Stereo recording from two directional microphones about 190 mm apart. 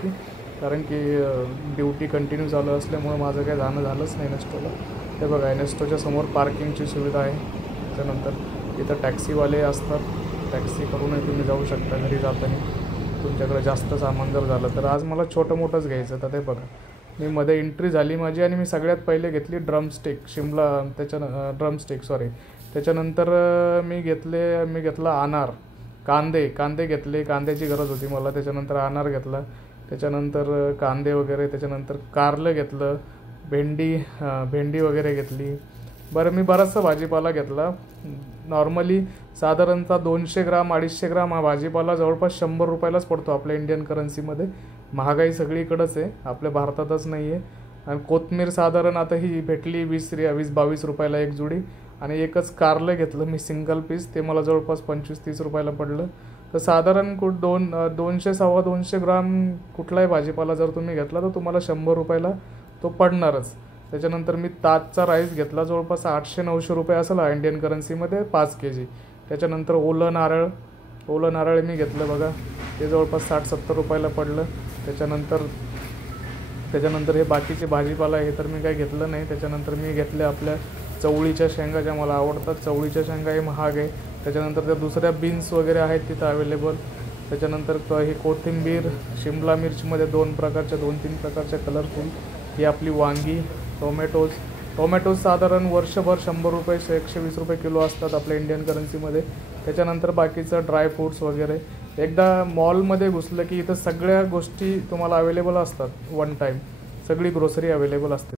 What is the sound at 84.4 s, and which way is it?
Speech, 10° right (ahead or behind).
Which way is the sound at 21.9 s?
5° right (ahead or behind).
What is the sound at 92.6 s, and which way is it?
A man's voice, 5° right (ahead or behind).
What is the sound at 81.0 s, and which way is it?
Speech, 5° right (ahead or behind).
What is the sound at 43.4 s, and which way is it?
Speech, 5° right (ahead or behind).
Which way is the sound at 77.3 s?
5° right (ahead or behind).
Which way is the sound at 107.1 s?
10° right (ahead or behind).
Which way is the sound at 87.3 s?
10° right (ahead or behind).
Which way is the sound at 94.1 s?
10° right (ahead or behind).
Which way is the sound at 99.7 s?
10° right (ahead or behind).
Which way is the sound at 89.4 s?
10° right (ahead or behind).